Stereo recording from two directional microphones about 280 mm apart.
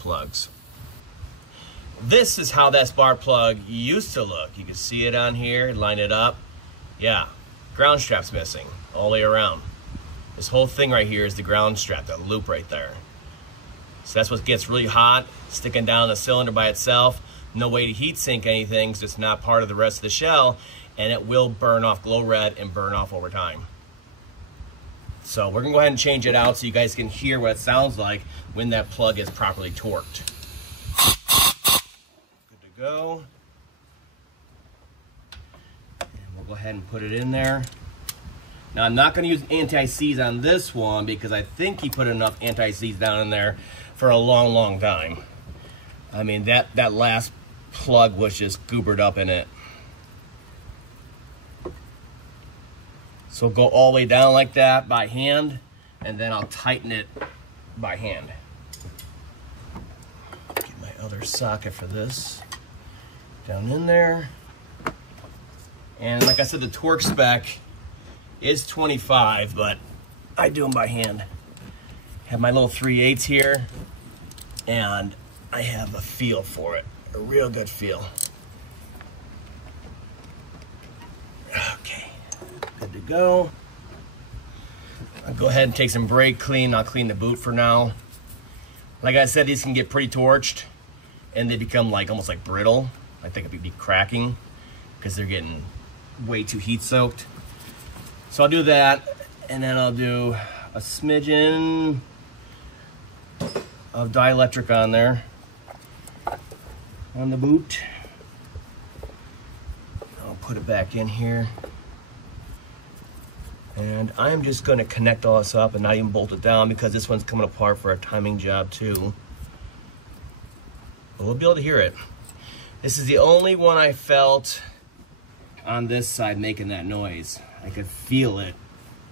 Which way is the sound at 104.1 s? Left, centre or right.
Right.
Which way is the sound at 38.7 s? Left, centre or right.
Right.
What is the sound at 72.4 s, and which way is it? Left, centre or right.
Speech, right.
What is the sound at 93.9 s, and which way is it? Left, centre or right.
Speech, right.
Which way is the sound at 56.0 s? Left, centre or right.
Right.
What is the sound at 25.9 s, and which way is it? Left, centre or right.
Speech, right.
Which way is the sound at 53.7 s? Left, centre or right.
Right.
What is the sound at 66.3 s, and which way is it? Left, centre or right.
Speech, right.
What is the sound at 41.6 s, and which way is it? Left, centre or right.
Speech, right.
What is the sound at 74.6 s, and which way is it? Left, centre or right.
Speech, right.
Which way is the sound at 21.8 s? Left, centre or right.
Right.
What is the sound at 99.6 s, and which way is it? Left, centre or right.
Speech, right.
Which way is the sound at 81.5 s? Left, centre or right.
Right.